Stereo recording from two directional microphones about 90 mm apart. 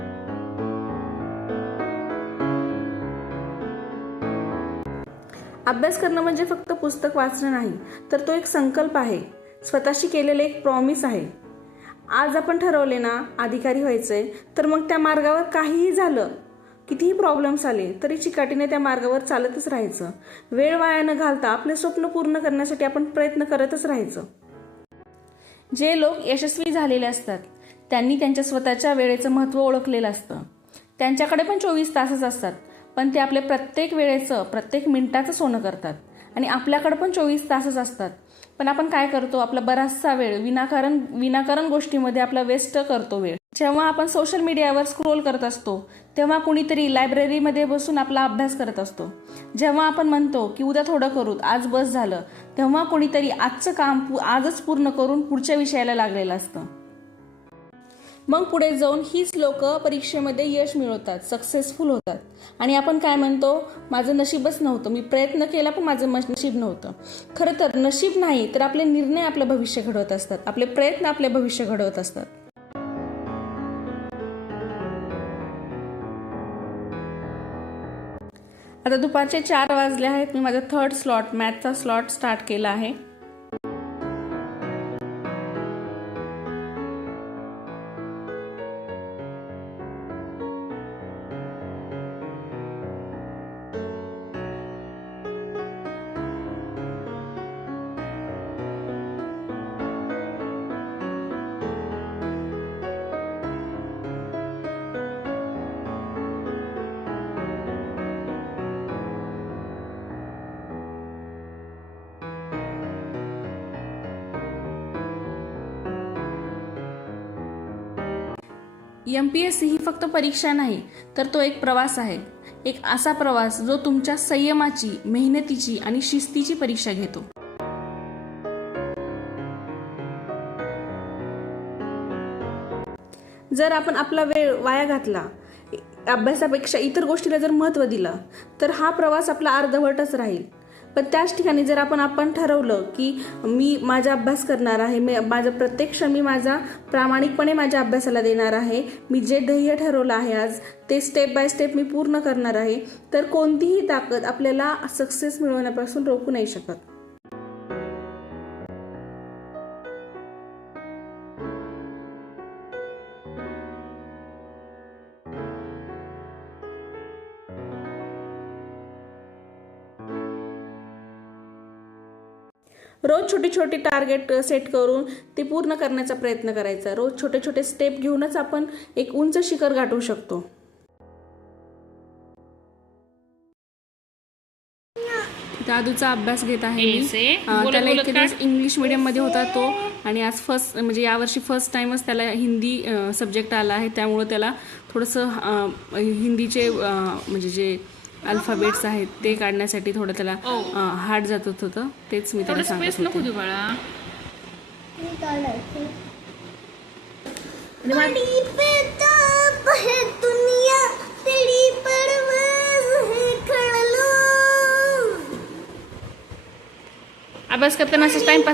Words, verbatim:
अभ्यास करणं म्हणजे फक्त पुस्तक वाचणं नाही, तर तो एक संकल्प आहे, स्वतःशी केलेले एक प्रॉमिस आहे. आज आपण ठरवले ना अधिकारी व्हायचंय, तर मग त्या मार्गावर काहीही झालं, कितीही प्रॉब्लेम्स आले तरी चिकाटीने त्या मार्गावर चालतच राहायचं. वेळ वाया न घालता आपले स्वप्न पूर्ण करण्यासाठी आपण प्रयत्न करतच राहायचं. जे लोक यशस्वी झालेले असतात त्यांनी त्यांच्या स्वतःच्या वेळेचं महत्त्व ओळखलेलं असतं. त्यांच्याकडे पण चोवीस तासच असतात, पण ते आपल्या प्रत्येक वेळेचं प्रत्येक मिनिटाचं सोनं करतात. आणि आपल्याकडे पण चोवीस तासच असतात, पण आपण काय करतो, आपला बराचसा वेळ विनाकारण विनाकारण गोष्टीमध्ये आपला वेस्ट करतो वेळ. जेव्हा आपण सोशल मीडियावर स्क्रोल करत असतो तेव्हा कुणीतरी लायब्ररीमध्ये बसून आपला अभ्यास करत असतो. जेव्हा आपण म्हणतो की उद्या थोडं करू, आज बस झालं, तेव्हा कुणीतरी आजचं काम आजच पूर्ण करून पुढच्या विषयाला लागलेलं असतं. मग पुढे जाऊन हीच लोक परीक्षेमध्ये यश मिळवतात, सक्सेसफुल होतात. आणि आपण काय म्हणतो, माझं नशीबच नव्हतं, मी प्रयत्न केला पण माझं नशीब नव्हतं. खरं तर नशीब नाही, तर आपले निर्णय आपलं भविष्य घडवत असतात, आपले प्रयत्न आपले भविष्य घडवत असतात. आता दुपारचे चार वाजले आहेत. मी माझा थर्ड स्लॉट मॅथचा स्लॉट स्टार्ट केला आहे. एम पी एस सी ही फक्त परीक्षा नाही, तर तो एक प्रवास आहे. एक असा प्रवास जो तुमच्या संयमाची, मेहनतीची आणि शिस्तीची परीक्षा घेतो. जर आपण आपला वेळ वाया घातला, अभ्यासापेक्षा इतर गोष्टीला जर महत्त्व दिलं, तर हा प्रवास आपला अर्धवटच राहील. पण त्याच ठिकाणी जर आपण आपण ठरवलं की मी माझा अभ्यास करणार आहे, मी माझा प्रत्येक क्षण मी माझा प्रामाणिकपणे माझ्या अभ्यासाला देणार आहे, मी जे ध्येय ठरवलं आहे आज ते स्टेप बाय स्टेप मी पूर्ण करणार आहे, तर कोणतीही ताकद आपल्याला सक्सेस मिळवण्यापासून रोखू नाही शकत. रोज छोटी छोटी टार्गेट सेट करून ते पूर्ण करण्याचा प्रयत्न करायचा. रोज छोटे छोटे स्टेप घेऊनच आपण एक उंच शिखर गाठवू शकतो. दादूचा अभ्यास घेत आहे मी. त्याला एक दिवस इंग्लिश मीडियम मध्ये होता तो, आणि आज फर्स्ट म्हणजे यावर्षी फर्स्ट टाइमच त्याला हिंदी सब्जेक्ट आला आहे. त्यामुळे त्याला थोडंसं हिंदीचे म्हणजे जे अल्फाबेट्स आहेत ते काढण्यासाठी थोडं त्याला हार्ड जात होतं. तेच मी त्याला सांगत होते. अभ्यास करताना असं टाइमपास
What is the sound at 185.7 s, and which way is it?
A woman's voice, 30° left (ahead or behind).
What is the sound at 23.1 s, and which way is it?
A woman's voice, 10° left (ahead or behind).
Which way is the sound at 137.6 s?
10° left (ahead or behind).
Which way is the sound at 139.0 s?
10° left (ahead or behind).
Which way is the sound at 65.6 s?
40° left (ahead or behind).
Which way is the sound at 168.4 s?
5° left (ahead or behind).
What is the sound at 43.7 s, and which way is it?
A woman's voice, 20° left (ahead or behind).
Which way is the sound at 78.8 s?
20° left (ahead or behind).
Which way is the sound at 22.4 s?
10° right (ahead or behind).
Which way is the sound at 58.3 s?
45° left (ahead or behind).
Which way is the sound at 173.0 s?
5° left (ahead or behind).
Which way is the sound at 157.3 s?
Centre (ahead or behind).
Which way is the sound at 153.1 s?
25° left (ahead or behind).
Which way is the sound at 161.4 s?
45° left (ahead or behind).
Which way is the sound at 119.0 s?
30° left (ahead or behind).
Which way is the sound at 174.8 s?
Centre (ahead or behind).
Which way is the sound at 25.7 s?
20° left (ahead or behind).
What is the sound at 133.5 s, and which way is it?
A woman's voice, 15° left (ahead or behind).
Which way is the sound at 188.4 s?
25° left (ahead or behind).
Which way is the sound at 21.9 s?
5° left (ahead or behind).